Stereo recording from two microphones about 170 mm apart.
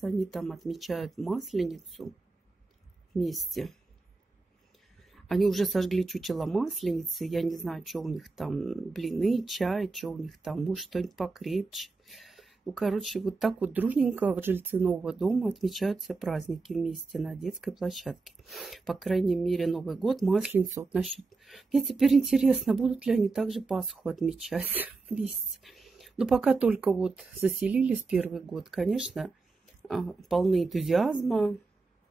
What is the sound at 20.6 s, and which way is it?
Speech, 20° right (ahead or behind).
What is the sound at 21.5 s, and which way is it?
Speech, centre (ahead or behind).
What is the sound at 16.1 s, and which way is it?
Speech, centre (ahead or behind).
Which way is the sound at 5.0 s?
Centre (ahead or behind).